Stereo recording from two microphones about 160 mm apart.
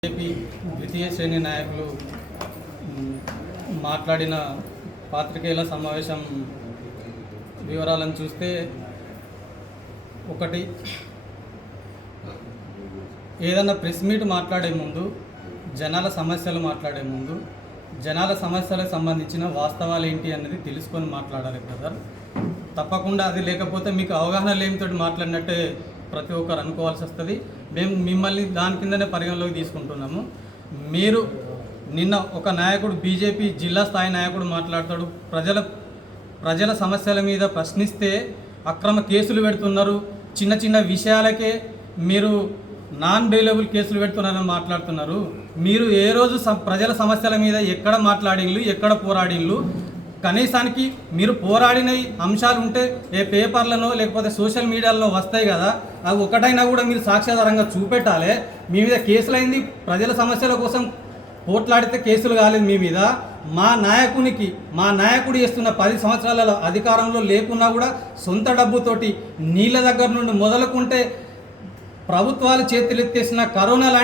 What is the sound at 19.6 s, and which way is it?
A man's voice, 5° right (ahead or behind).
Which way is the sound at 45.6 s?
5° right (ahead or behind).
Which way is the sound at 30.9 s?
5° right (ahead or behind).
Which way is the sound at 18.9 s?
40° right (ahead or behind).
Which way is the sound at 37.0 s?
5° right (ahead or behind).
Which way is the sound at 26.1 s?
10° right (ahead or behind).